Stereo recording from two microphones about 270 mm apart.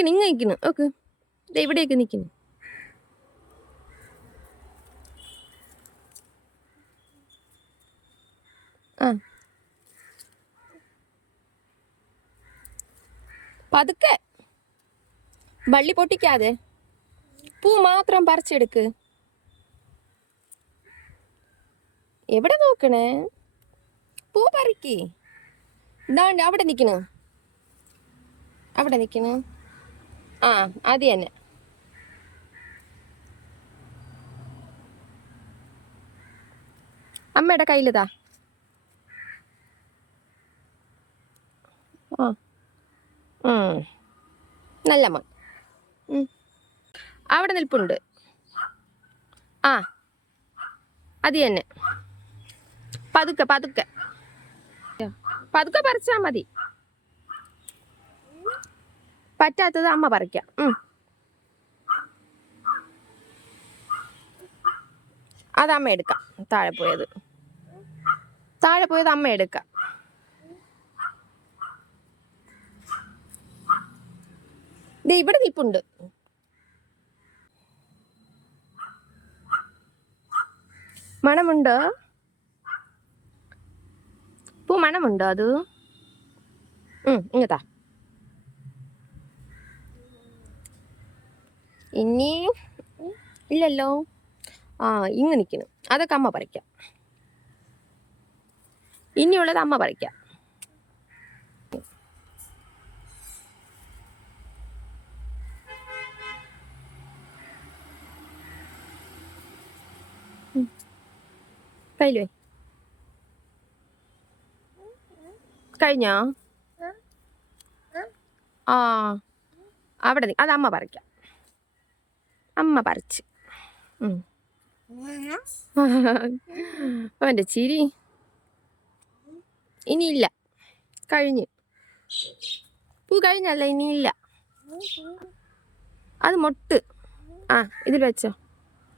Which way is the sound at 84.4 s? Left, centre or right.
Centre.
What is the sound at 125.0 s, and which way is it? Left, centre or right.
Speech, centre.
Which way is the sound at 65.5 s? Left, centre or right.
Centre.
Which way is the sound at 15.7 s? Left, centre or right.
Right.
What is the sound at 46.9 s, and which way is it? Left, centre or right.
A woman's voice, centre.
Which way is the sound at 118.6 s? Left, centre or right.
Centre.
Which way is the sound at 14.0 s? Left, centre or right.
Centre.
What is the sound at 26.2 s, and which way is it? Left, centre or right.
A woman's voice, right.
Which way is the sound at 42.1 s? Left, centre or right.
Centre.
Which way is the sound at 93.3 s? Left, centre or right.
Centre.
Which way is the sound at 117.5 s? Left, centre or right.
Centre.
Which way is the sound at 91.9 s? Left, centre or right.
Centre.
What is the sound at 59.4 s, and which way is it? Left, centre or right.
Speech, centre.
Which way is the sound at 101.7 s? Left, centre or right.
Centre.